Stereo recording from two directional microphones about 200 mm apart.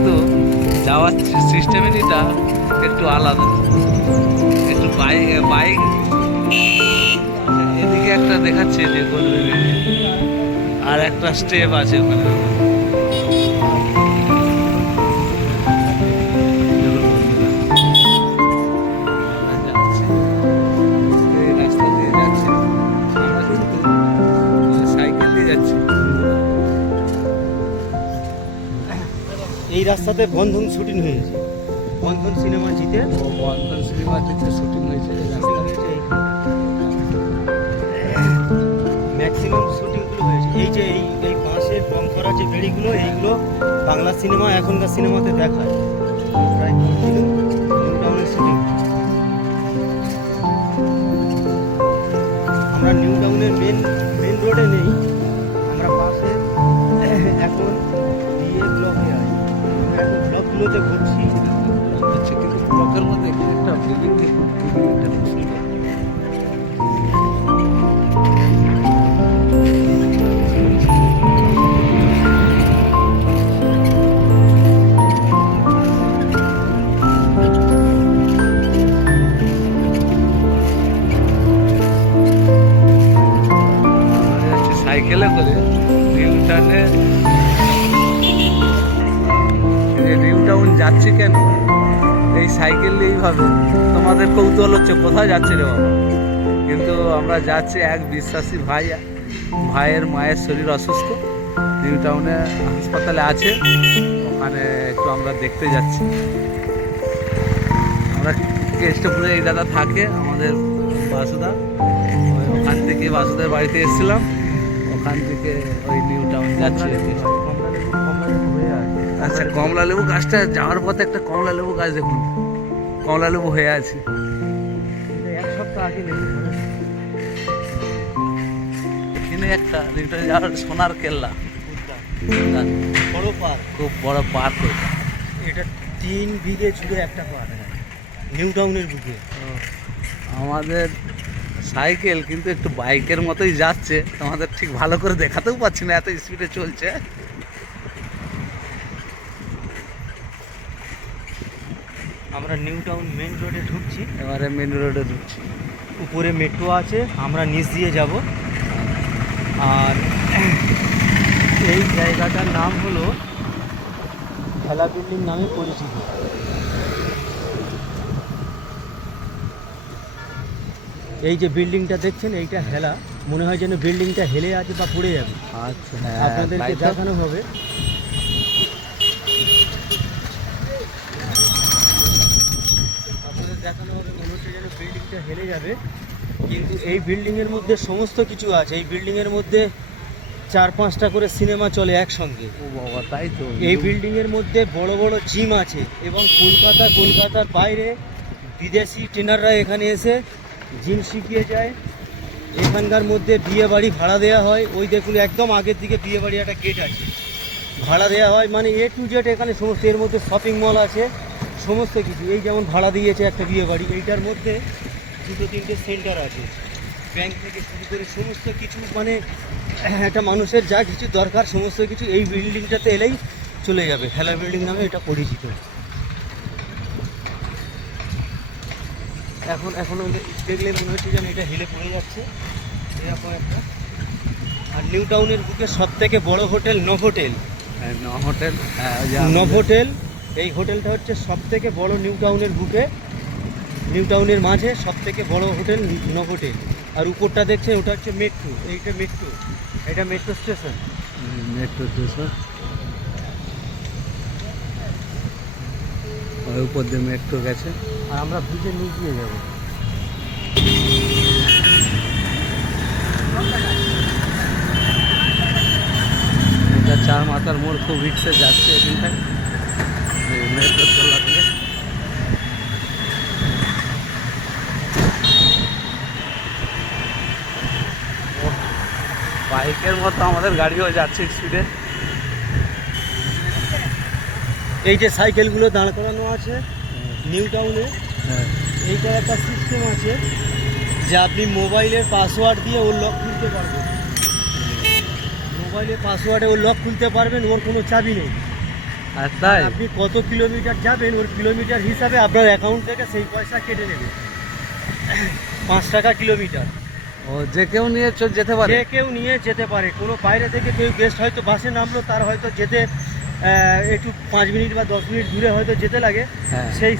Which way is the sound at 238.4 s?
Centre (ahead or behind).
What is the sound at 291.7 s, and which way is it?
Speech, 45° right (ahead or behind).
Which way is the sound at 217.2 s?
50° right (ahead or behind).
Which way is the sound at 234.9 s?
55° right (ahead or behind).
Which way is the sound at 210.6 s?
60° right (ahead or behind).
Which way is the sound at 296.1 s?
55° right (ahead or behind).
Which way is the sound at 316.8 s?
45° right (ahead or behind).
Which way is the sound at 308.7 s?
60° right (ahead or behind).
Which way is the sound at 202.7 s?
60° right (ahead or behind).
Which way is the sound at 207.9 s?
65° right (ahead or behind).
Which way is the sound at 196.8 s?
55° right (ahead or behind).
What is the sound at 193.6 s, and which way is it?
Speech, 60° right (ahead or behind).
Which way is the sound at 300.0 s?
70° right (ahead or behind).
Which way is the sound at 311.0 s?
65° right (ahead or behind).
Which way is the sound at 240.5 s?
50° right (ahead or behind).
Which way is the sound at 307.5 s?
20° right (ahead or behind).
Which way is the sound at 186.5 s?
65° right (ahead or behind).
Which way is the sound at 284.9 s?
65° right (ahead or behind).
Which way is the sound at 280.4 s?
5° right (ahead or behind).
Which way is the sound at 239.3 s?
55° right (ahead or behind).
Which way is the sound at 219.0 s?
60° right (ahead or behind).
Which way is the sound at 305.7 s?
60° right (ahead or behind).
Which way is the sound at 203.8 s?
60° right (ahead or behind).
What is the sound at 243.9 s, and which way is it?
Speech, 60° right (ahead or behind).